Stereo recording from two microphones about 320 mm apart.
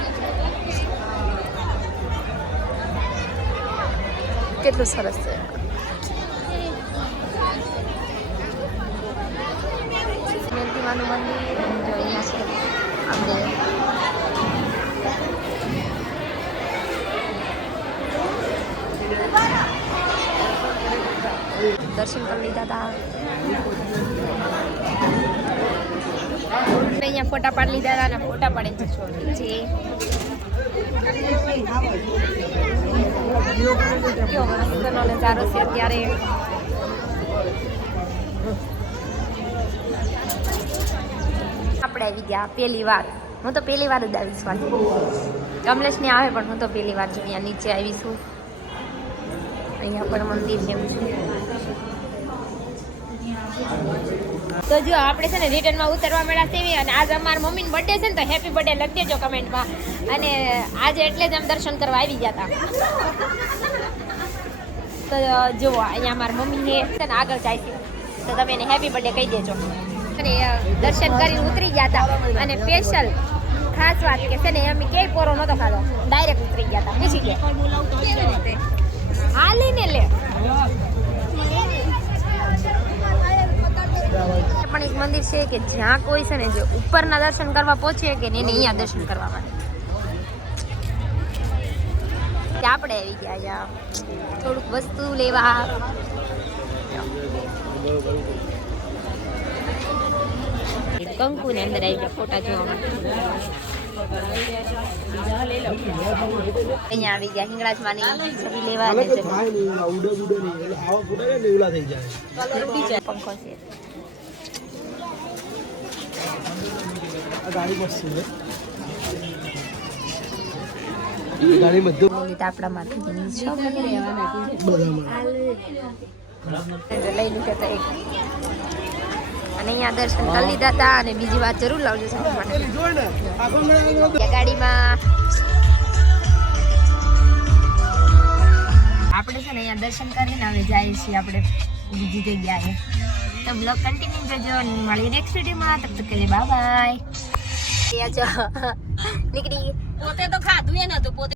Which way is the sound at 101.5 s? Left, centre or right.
Centre.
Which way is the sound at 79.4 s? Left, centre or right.
Centre.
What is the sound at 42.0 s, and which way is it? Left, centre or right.
A woman's voice, centre.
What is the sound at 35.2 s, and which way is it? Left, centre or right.
Speech, centre.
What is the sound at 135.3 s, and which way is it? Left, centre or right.
Music, centre.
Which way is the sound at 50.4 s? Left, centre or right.
Centre.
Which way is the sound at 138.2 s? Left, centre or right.
Centre.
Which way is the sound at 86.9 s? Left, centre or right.
Centre.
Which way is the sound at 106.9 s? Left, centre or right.
Centre.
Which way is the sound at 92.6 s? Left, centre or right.
Centre.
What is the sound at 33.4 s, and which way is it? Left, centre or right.
A child's voice, centre.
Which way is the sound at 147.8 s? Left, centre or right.
Centre.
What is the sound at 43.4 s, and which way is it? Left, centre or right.
A woman's voice, centre.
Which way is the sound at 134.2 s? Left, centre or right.
Centre.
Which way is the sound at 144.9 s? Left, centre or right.
Right.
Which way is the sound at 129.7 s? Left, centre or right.
Centre.